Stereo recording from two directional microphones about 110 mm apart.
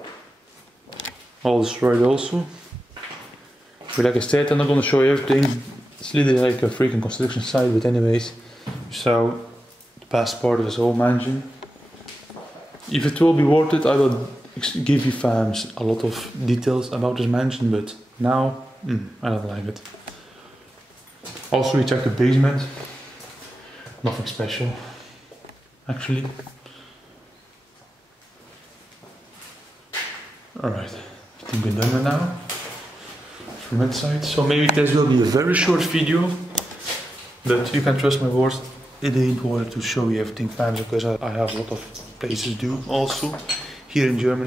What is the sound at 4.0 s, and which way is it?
Speech, 5° left (ahead or behind).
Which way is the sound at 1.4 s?
5° right (ahead or behind).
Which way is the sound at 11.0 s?
15° left (ahead or behind).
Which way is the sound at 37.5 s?
Centre (ahead or behind).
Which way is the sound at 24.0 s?
Centre (ahead or behind).